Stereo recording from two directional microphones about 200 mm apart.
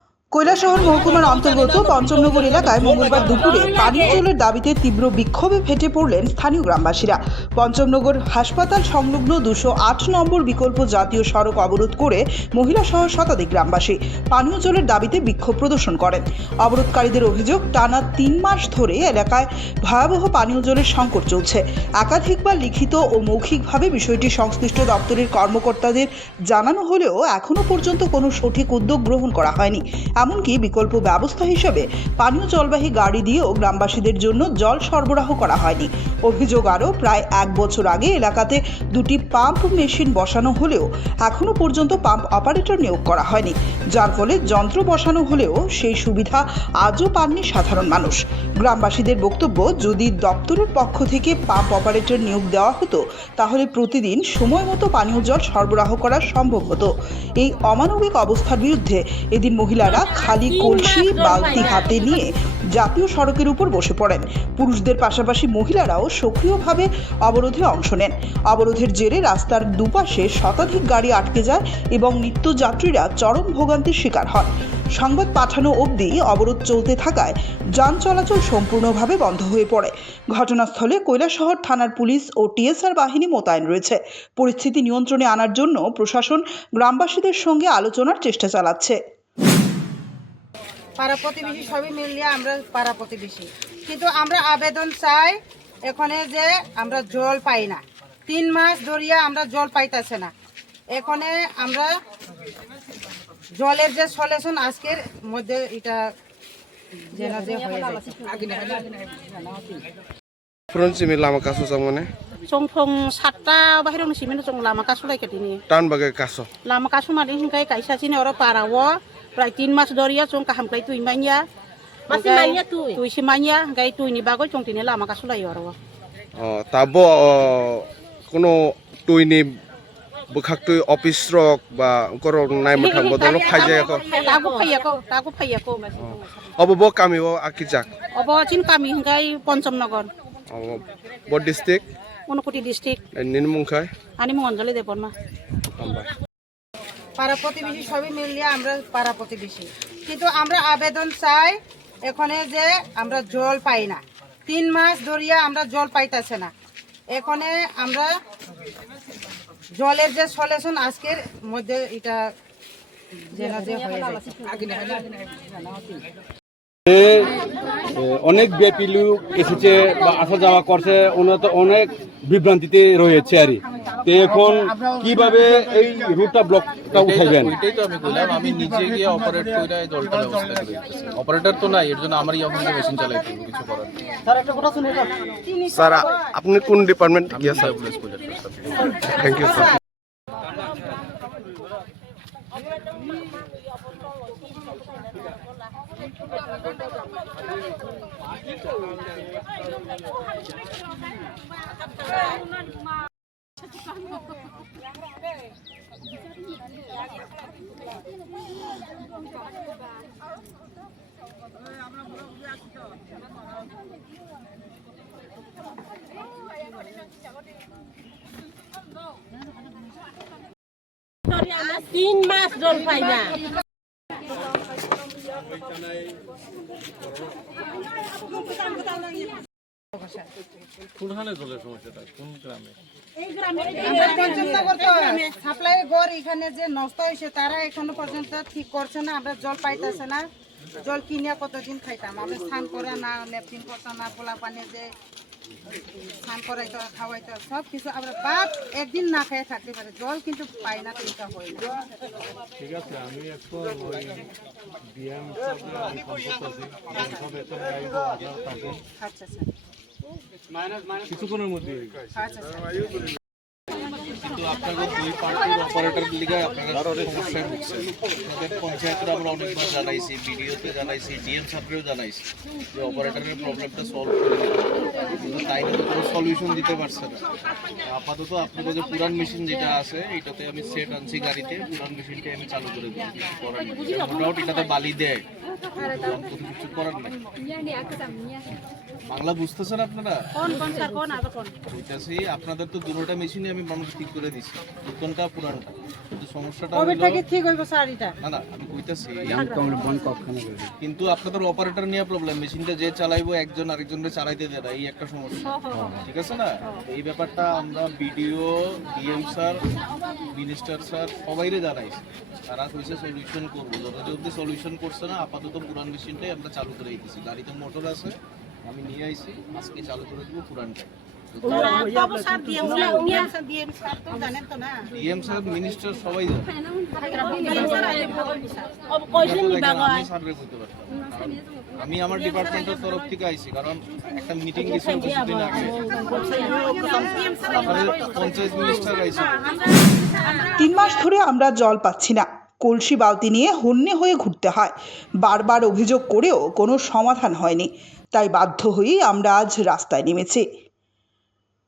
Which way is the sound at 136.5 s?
Centre (ahead or behind).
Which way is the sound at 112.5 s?
20° right (ahead or behind).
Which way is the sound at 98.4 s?
5° right (ahead or behind).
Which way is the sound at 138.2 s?
25° right (ahead or behind).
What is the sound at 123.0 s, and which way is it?
Speech, 20° right (ahead or behind).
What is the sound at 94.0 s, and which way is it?
Speech, centre (ahead or behind).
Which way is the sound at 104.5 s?
5° right (ahead or behind).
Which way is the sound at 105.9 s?
5° right (ahead or behind).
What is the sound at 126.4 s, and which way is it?
Speech, 5° right (ahead or behind).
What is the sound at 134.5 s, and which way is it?
Speech, 25° right (ahead or behind).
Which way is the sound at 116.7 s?
20° right (ahead or behind).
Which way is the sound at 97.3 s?
25° right (ahead or behind).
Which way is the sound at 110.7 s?
Centre (ahead or behind).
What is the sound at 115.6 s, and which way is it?
Speech, centre (ahead or behind).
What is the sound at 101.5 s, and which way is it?
Speech, 25° right (ahead or behind).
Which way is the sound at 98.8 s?
25° right (ahead or behind).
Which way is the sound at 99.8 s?
5° right (ahead or behind).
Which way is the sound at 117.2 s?
20° right (ahead or behind).